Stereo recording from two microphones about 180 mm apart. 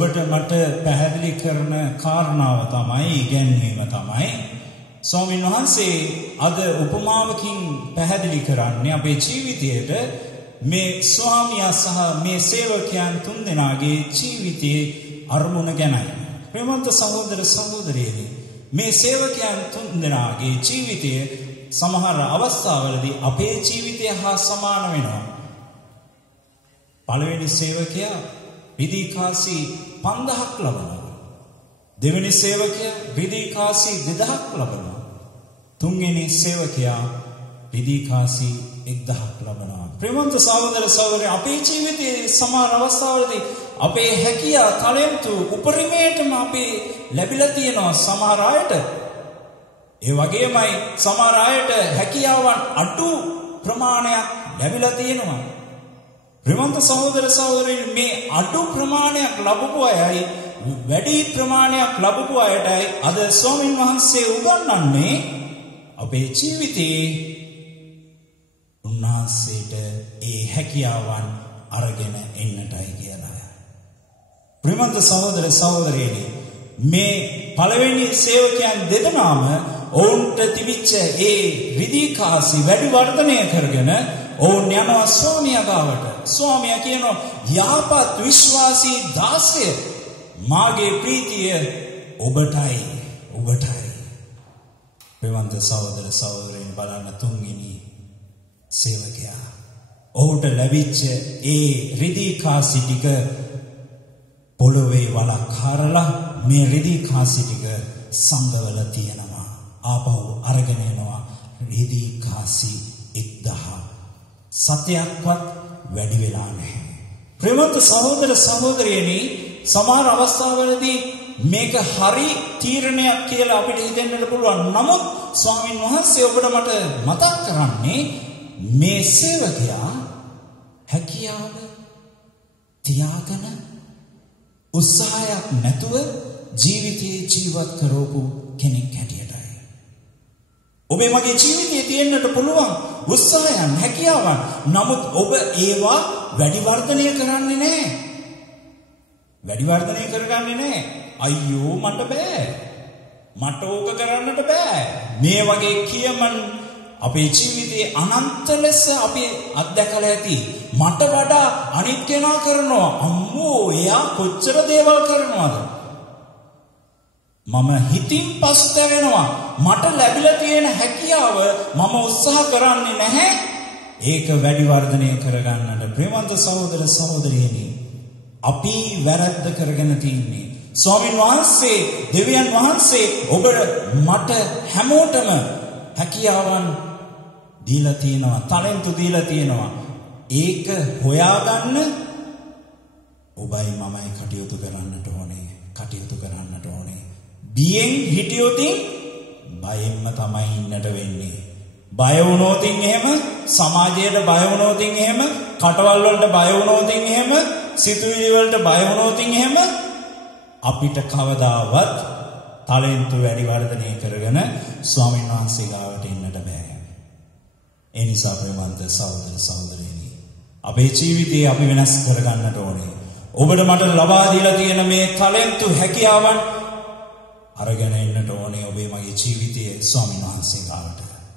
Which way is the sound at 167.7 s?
30° left (ahead or behind).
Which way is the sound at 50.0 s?
30° left (ahead or behind).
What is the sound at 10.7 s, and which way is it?
A man's voice, 30° left (ahead or behind).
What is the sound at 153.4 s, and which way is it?
A man's voice, 30° left (ahead or behind).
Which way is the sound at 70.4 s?
30° left (ahead or behind).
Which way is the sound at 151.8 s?
30° left (ahead or behind).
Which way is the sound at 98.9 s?
40° left (ahead or behind).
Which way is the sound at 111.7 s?
30° left (ahead or behind).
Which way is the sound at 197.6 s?
30° left (ahead or behind).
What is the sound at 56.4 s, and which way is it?
A man's voice, 30° left (ahead or behind).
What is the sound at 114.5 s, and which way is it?
A man's voice, 30° left (ahead or behind).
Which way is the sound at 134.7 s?
30° left (ahead or behind).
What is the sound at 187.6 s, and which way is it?
A man's voice, 30° left (ahead or behind).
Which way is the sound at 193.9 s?
30° left (ahead or behind).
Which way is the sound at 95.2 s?
30° left (ahead or behind).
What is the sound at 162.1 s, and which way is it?
A man's voice, 30° left (ahead or behind).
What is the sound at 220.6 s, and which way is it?
A man's voice, 30° left (ahead or behind).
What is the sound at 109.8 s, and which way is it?
Mantra, 30° left (ahead or behind).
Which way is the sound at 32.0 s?
30° left (ahead or behind).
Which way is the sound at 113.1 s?
30° left (ahead or behind).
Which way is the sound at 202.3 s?
30° left (ahead or behind).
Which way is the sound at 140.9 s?
30° left (ahead or behind).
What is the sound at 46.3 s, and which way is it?
A man's voice, 30° left (ahead or behind).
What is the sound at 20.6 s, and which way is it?
A man's voice, 30° left (ahead or behind).